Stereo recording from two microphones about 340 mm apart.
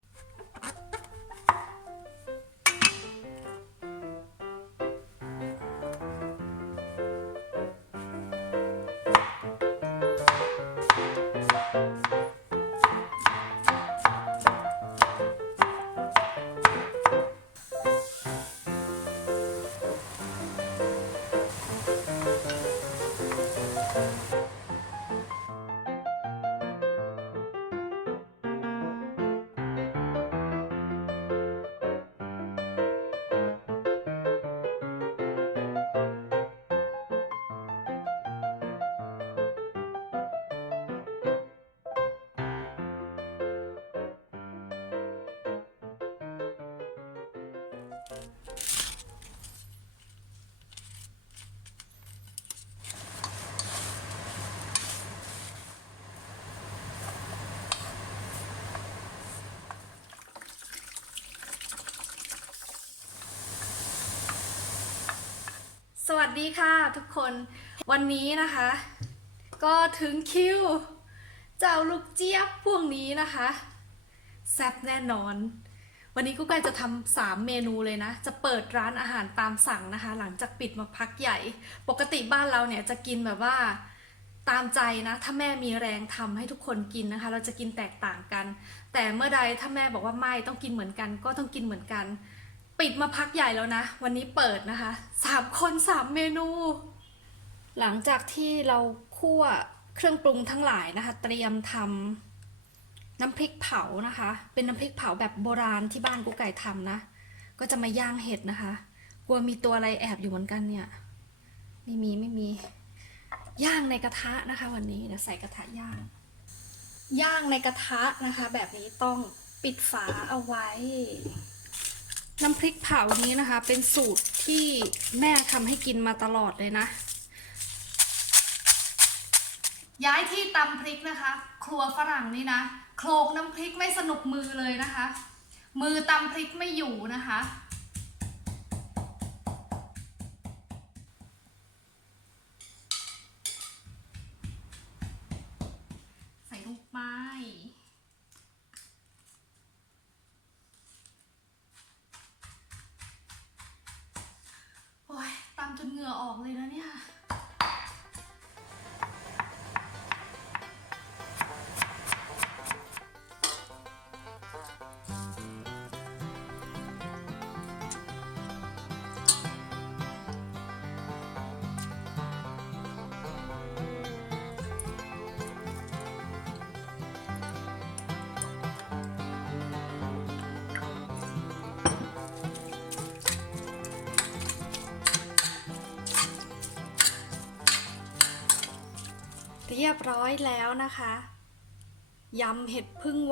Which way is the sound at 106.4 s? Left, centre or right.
Right.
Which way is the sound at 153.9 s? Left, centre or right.
Centre.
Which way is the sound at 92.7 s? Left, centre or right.
Centre.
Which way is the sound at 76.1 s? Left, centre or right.
Centre.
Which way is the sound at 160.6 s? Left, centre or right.
Centre.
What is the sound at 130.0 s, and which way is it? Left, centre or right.
A woman's voice, centre.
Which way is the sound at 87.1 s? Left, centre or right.
Centre.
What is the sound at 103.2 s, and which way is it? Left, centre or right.
A woman's voice, right.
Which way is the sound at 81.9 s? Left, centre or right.
Centre.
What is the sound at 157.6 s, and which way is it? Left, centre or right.
Music, centre.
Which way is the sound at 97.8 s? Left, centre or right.
Right.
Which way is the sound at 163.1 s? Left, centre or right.
Centre.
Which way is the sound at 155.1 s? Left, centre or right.
Centre.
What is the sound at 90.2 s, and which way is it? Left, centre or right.
A woman's voice, centre.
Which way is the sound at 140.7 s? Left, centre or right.
Centre.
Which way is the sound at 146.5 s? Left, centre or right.
Centre.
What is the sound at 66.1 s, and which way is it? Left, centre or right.
A woman's voice, centre.